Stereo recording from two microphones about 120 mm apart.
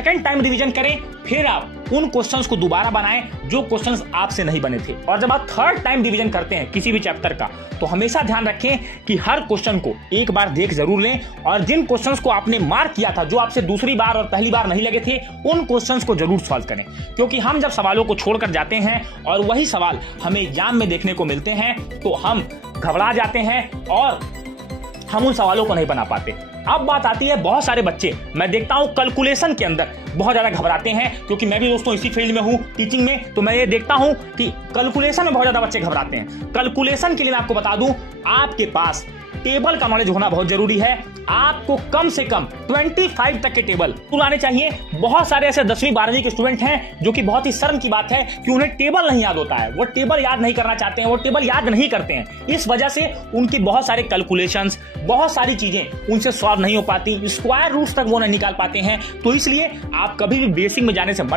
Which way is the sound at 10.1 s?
35° right (ahead or behind).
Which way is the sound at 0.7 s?
60° right (ahead or behind).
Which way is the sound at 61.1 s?
25° right (ahead or behind).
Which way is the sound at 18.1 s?
Centre (ahead or behind).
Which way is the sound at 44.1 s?
15° right (ahead or behind).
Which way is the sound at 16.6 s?
40° right (ahead or behind).